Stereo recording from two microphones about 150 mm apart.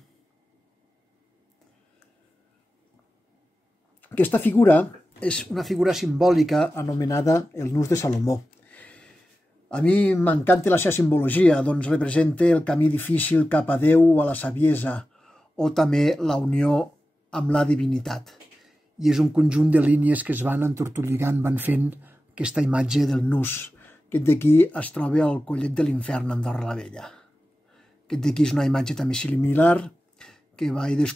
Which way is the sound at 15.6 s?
5° left (ahead or behind).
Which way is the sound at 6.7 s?
20° left (ahead or behind).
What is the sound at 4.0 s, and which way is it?
Speech, 10° left (ahead or behind).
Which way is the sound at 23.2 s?
10° left (ahead or behind).